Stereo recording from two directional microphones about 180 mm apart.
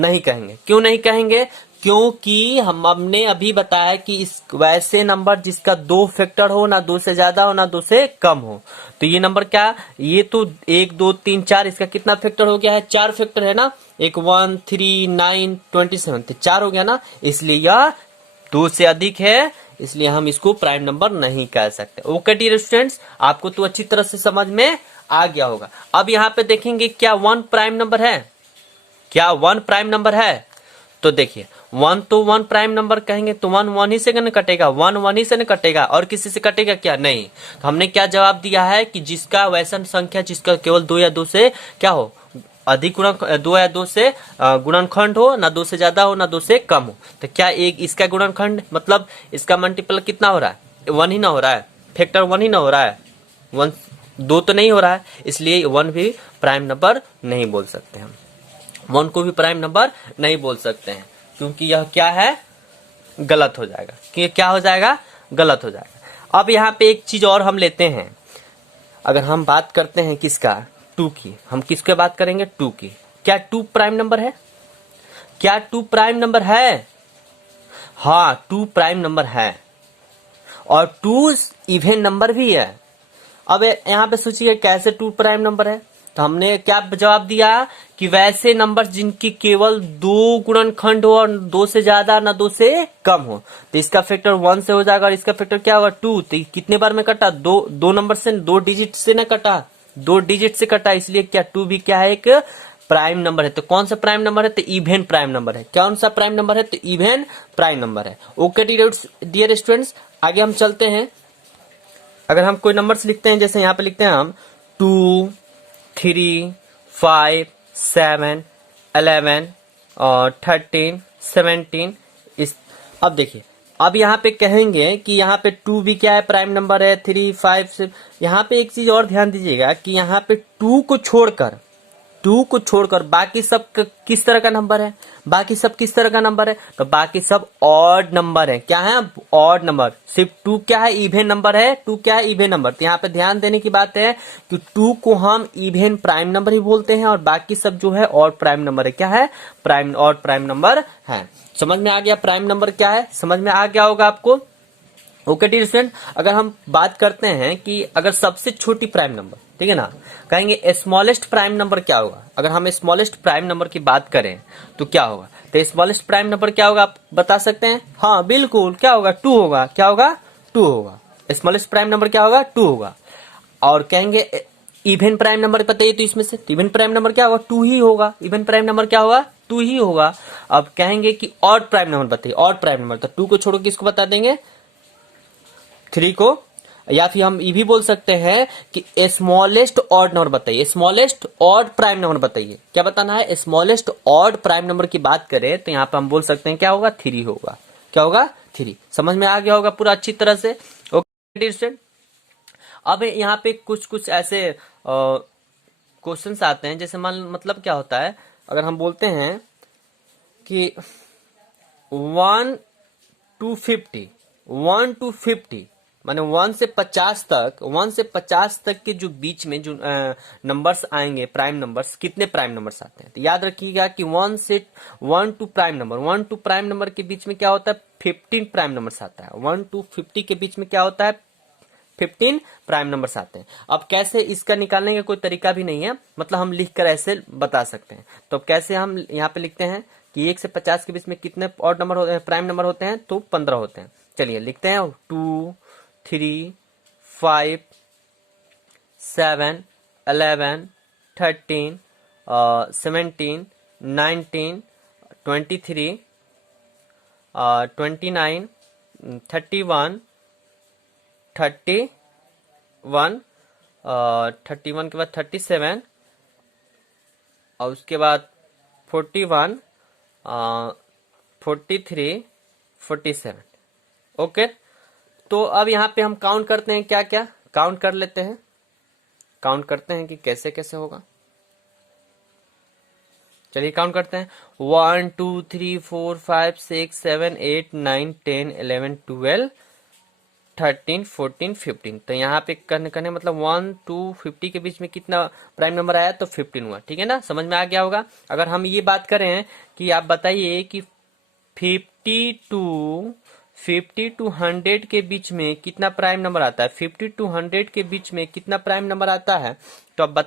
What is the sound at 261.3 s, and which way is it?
Speech, 10° right (ahead or behind).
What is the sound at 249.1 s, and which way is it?
Speech, 15° right (ahead or behind).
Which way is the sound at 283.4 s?
15° right (ahead or behind).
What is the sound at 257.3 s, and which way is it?
Speech, 5° right (ahead or behind).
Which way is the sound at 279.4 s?
15° right (ahead or behind).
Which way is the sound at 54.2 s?
Centre (ahead or behind).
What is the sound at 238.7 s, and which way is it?
Speech, 15° right (ahead or behind).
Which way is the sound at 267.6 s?
5° right (ahead or behind).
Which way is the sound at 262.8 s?
10° right (ahead or behind).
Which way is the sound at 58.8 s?
Centre (ahead or behind).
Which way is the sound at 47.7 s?
Centre (ahead or behind).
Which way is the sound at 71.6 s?
10° right (ahead or behind).